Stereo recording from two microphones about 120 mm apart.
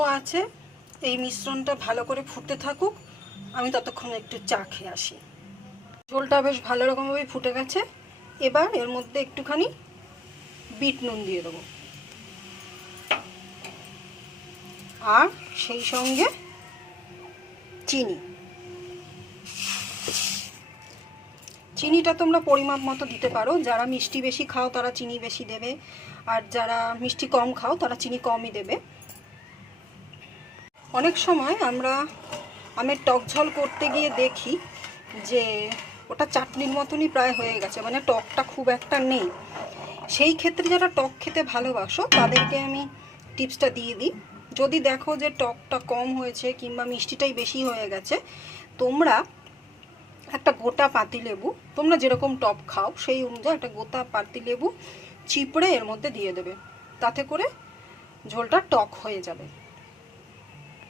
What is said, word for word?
আছে, এই মিশ্রণটা ভালো করে ফুটতে থাকুক, আমি ততক্ষণ একটু চা খেয়ে আসি। ঝোলটা বেশ ভালো রকমভাবে ফুটে গেছে। এবার এর মধ্যে একটুখানি বিট নুন দিয়ে দেবো, আর সেই সঙ্গে চিনি। চিনিটা তোমরা পরিমাপ মতো দিতে পারো, যারা মিষ্টি বেশি খাও তারা চিনি বেশি দেবে, আর যারা মিষ্টি কম খাও তারা চিনি কমই দেবে। অনেক সময় আমরা আমের টক ঝোল করতে গিয়ে দেখি যে ওটা চাটনির মতনই প্রায় হয়ে গেছে, মানে টকটা খুব একটা নেই। সেই ক্ষেত্রে যারা টক খেতে ভালোবাসো তাদেরকে আমি টিপসটা দিয়ে দিই, যদি দেখো যে টকটা কম হয়েছে কিংবা মিষ্টিটাই বেশি হয়ে গেছে, তোমরা একটা গোটা পাতিলেবু, তোমরা যেরকম টক খাও সেই অনুযায়ী একটা গোটা পাতিলেবু চিপড়ে এর মধ্যে দিয়ে দেবে, তাতে করে ঝোলটা টক হয়ে যাবে।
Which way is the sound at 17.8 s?
25° right (ahead or behind).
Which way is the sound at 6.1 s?
25° right (ahead or behind).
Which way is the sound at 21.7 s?
15° right (ahead or behind).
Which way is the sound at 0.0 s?
15° right (ahead or behind).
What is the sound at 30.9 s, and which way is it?
Speech, 20° right (ahead or behind).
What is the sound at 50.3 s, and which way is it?
A woman's voice, 25° right (ahead or behind).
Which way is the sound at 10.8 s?
15° right (ahead or behind).